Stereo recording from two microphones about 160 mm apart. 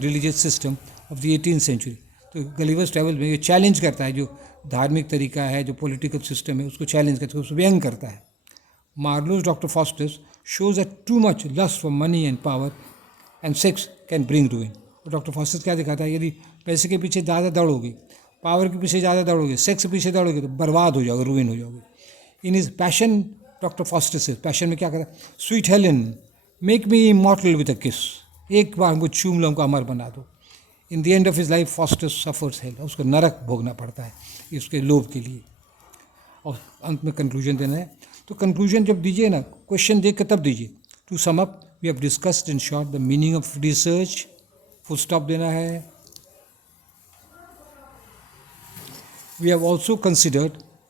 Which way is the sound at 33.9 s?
50° right (ahead or behind).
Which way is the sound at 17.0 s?
45° right (ahead or behind).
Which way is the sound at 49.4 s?
50° right (ahead or behind).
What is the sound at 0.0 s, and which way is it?
A man's voice, 45° right (ahead or behind).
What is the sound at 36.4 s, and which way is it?
Speech, 50° right (ahead or behind).